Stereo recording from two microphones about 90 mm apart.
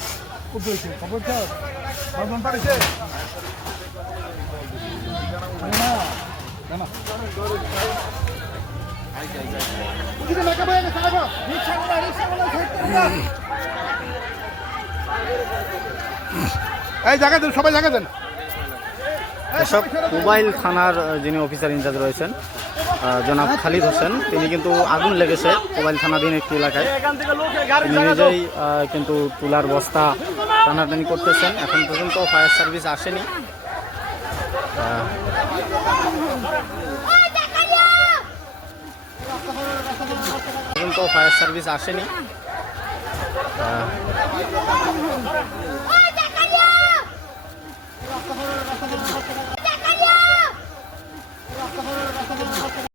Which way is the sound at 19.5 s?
Centre (ahead or behind).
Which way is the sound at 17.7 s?
5° left (ahead or behind).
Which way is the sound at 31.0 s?
Centre (ahead or behind).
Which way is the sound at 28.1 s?
Centre (ahead or behind).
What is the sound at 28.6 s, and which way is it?
Speech, 25° right (ahead or behind).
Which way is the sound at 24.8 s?
Centre (ahead or behind).